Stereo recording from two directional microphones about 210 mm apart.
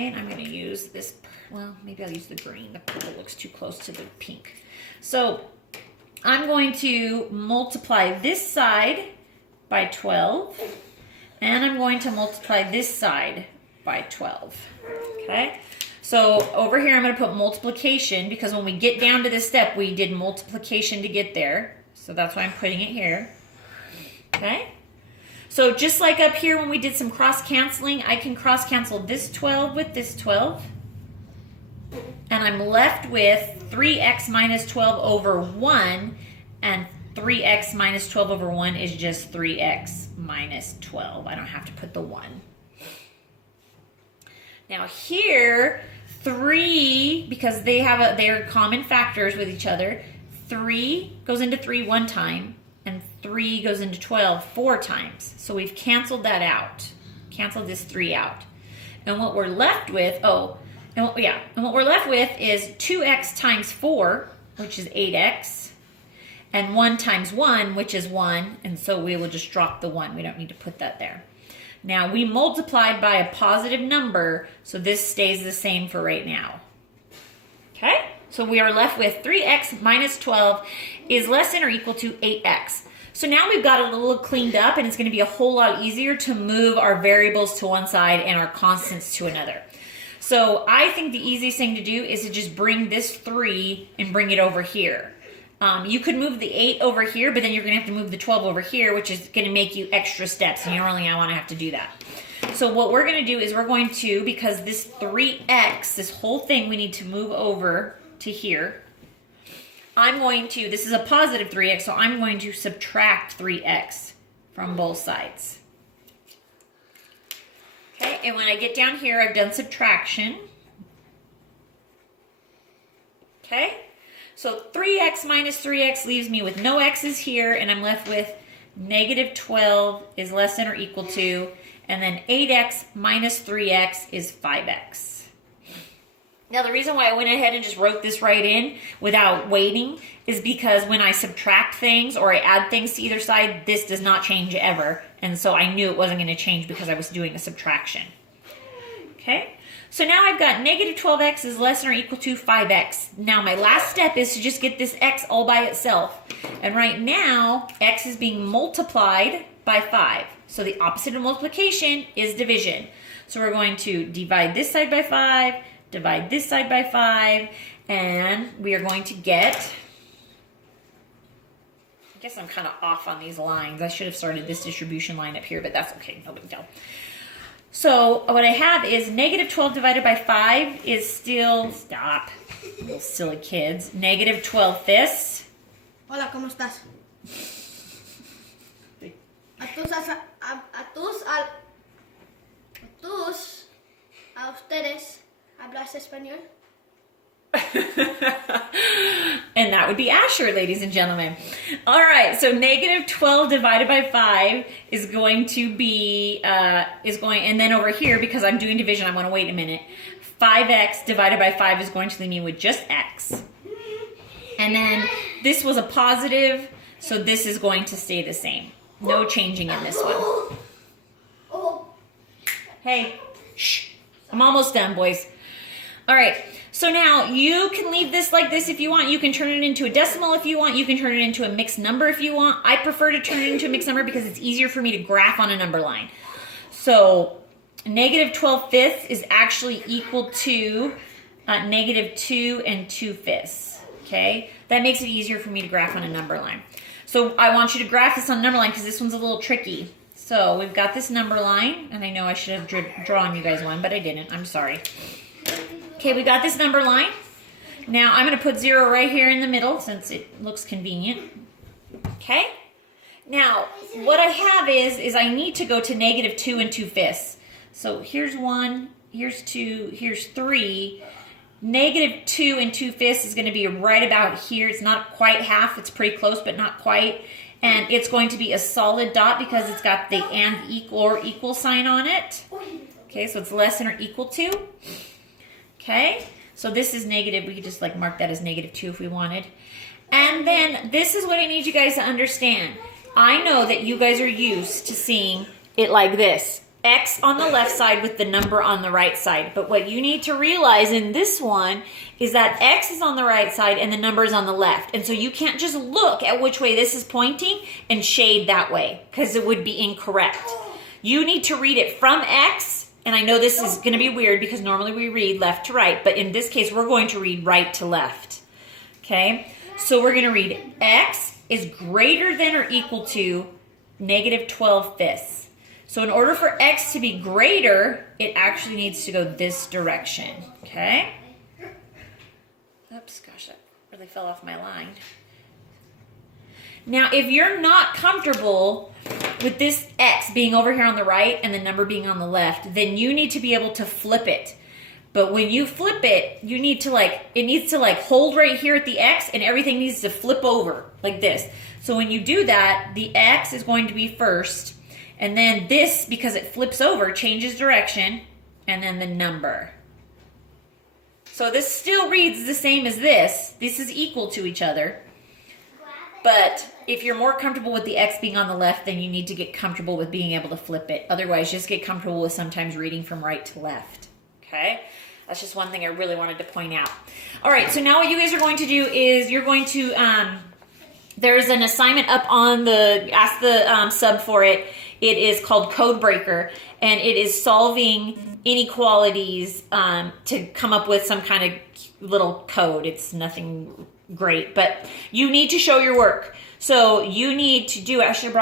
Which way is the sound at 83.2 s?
40° right (ahead or behind).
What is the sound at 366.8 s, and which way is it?
A woman's voice, 40° right (ahead or behind).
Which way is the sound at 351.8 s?
45° right (ahead or behind).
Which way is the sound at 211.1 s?
45° right (ahead or behind).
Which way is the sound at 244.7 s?
40° right (ahead or behind).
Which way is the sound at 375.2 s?
40° right (ahead or behind).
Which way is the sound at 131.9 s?
40° right (ahead or behind).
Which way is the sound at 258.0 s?
40° right (ahead or behind).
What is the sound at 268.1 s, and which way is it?
Speech, 35° right (ahead or behind).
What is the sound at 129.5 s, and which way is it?
A woman's voice, 50° right (ahead or behind).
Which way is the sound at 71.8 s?
45° right (ahead or behind).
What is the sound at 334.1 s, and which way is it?
A woman's voice, 50° right (ahead or behind).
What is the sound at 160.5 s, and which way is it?
A woman's voice, 40° right (ahead or behind).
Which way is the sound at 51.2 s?
45° right (ahead or behind).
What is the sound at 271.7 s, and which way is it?
Speech, 40° right (ahead or behind).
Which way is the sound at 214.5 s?
45° right (ahead or behind).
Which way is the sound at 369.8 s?
45° right (ahead or behind).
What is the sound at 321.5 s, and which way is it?
Speech, 40° right (ahead or behind).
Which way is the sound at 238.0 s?
45° right (ahead or behind).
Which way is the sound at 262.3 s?
35° right (ahead or behind).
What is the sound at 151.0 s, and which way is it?
A woman's voice, 50° right (ahead or behind).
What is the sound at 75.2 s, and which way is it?
Speech, 50° right (ahead or behind).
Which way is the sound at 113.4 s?
45° right (ahead or behind).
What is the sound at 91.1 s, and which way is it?
A woman's voice, 40° right (ahead or behind).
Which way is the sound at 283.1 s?
40° right (ahead or behind).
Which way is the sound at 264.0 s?
35° right (ahead or behind).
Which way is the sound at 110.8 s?
50° right (ahead or behind).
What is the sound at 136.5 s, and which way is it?
Speech, 40° right (ahead or behind).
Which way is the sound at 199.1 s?
40° right (ahead or behind).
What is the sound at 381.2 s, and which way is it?
A woman's voice, 30° right (ahead or behind).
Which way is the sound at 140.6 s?
40° right (ahead or behind).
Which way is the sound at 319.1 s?
30° right (ahead or behind).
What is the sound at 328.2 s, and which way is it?
A woman's voice, 40° right (ahead or behind).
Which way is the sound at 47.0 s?
45° right (ahead or behind).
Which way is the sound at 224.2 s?
40° right (ahead or behind).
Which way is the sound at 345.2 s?
45° right (ahead or behind).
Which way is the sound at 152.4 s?
40° right (ahead or behind).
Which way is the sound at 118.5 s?
45° right (ahead or behind).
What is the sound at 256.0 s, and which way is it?
A woman's voice, 40° right (ahead or behind).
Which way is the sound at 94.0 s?
45° right (ahead or behind).